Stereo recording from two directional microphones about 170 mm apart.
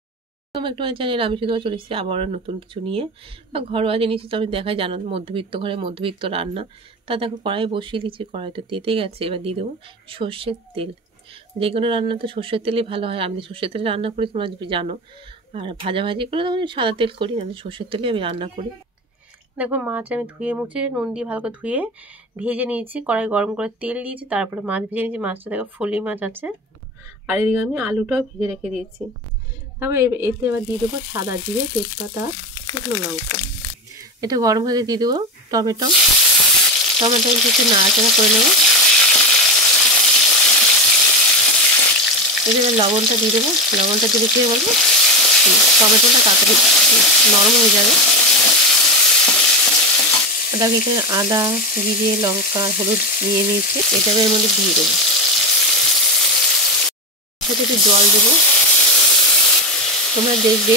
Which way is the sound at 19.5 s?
10° right (ahead or behind).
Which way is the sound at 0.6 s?
30° right (ahead or behind).